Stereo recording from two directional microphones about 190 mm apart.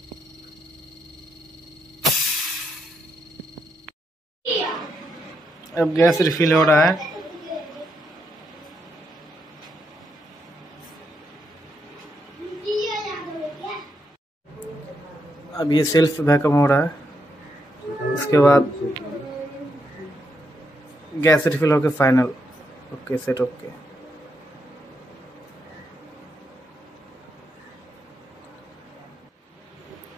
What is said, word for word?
अब gas refill हो रहा है। अब ये सेल्फ वैक्यूम हो रहा है, उसके बाद गैस रिफिल होके फाइनल। Okay set okay.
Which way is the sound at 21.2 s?
15° left (ahead or behind).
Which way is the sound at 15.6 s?
20° left (ahead or behind).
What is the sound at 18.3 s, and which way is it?
A man's voice, 15° left (ahead or behind).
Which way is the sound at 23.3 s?
10° left (ahead or behind).